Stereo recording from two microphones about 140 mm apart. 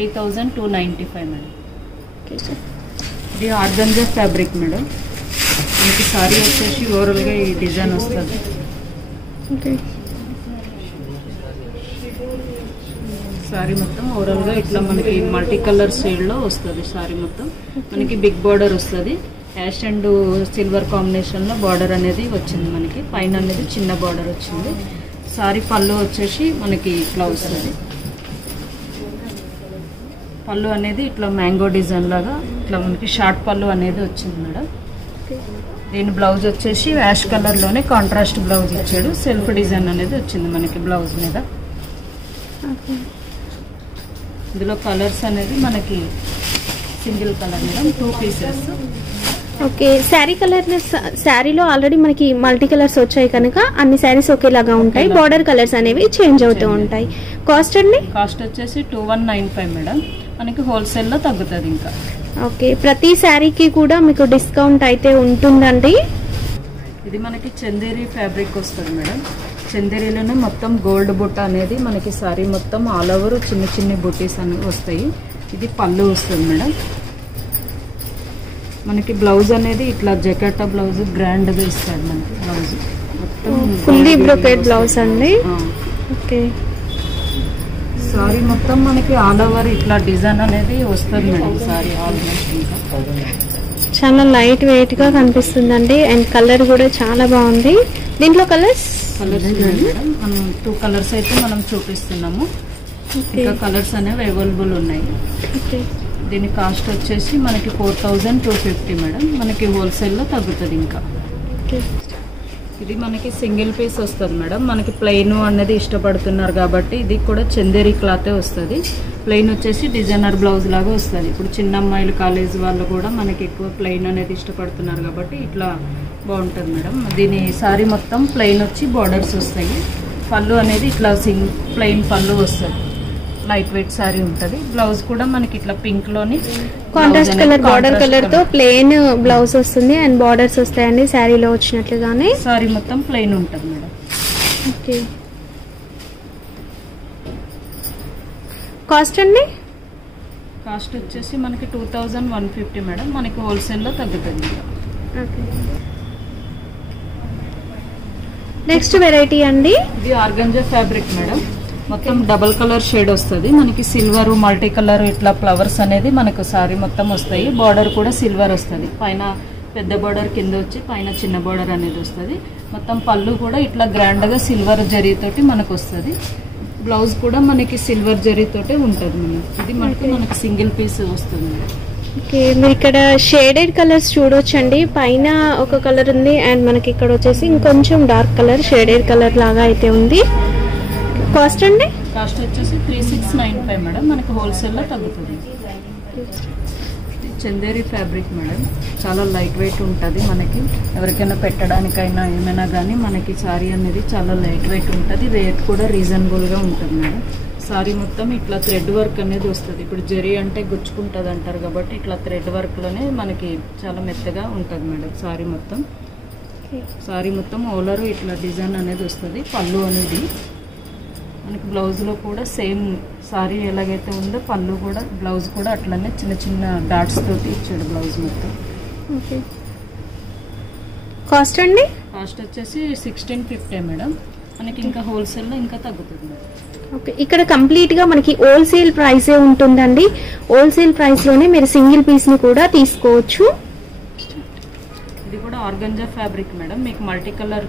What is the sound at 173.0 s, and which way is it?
A woman's voice, 45° left (ahead or behind).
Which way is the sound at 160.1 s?
45° left (ahead or behind).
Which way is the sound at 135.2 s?
Centre (ahead or behind).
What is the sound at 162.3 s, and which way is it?
A woman's voice, 35° left (ahead or behind).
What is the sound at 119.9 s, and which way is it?
Speech, 5° right (ahead or behind).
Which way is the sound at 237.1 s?
5° left (ahead or behind).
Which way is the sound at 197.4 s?
25° left (ahead or behind).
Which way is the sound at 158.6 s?
5° left (ahead or behind).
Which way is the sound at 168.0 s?
45° left (ahead or behind).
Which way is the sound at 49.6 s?
10° left (ahead or behind).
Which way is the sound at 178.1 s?
75° left (ahead or behind).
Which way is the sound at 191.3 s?
10° left (ahead or behind).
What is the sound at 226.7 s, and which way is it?
Speech, 15° left (ahead or behind).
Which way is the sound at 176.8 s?
90° left.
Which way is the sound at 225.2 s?
20° left (ahead or behind).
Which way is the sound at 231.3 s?
15° left (ahead or behind).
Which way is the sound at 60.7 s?
Centre (ahead or behind).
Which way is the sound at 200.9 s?
25° left (ahead or behind).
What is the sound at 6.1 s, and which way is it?
A woman's voice, centre (ahead or behind).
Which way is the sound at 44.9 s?
5° left (ahead or behind).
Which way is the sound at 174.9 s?
70° left (ahead or behind).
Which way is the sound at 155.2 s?
5° left (ahead or behind).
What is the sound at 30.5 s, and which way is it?
A woman's voice, 10° left (ahead or behind).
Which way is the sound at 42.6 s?
10° left (ahead or behind).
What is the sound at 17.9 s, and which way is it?
A woman's voice, 5° left (ahead or behind).